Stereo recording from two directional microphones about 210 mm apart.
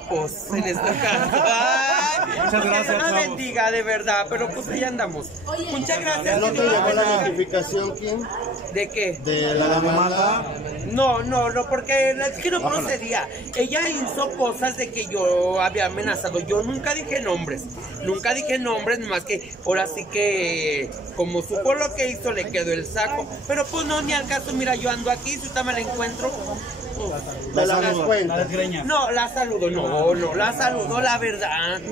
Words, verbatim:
En esta casa. Muchas gracias. Dios la bendiga, de verdad, pero pues ahí andamos. Muchas gracias. ¿No te llegó la notificación, Kim? ¿De qué? De la demanda. No, no, no, porque es que no procedía. Ella hizo cosas de que yo había amenazado. Yo nunca dije nombres. Nunca dije nombres, más que ahora sí que, como supo lo que hizo, le quedó el saco. Pero pues no, ni al caso. Mira, yo ando aquí, si usted me la encuentro. Pues, ¿La, la, la, la, no, la saludo, no, no, la saludo, la verdad.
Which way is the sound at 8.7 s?
5° left (ahead or behind).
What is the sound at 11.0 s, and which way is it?
A man's voice, 10° left (ahead or behind).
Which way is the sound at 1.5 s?
Centre (ahead or behind).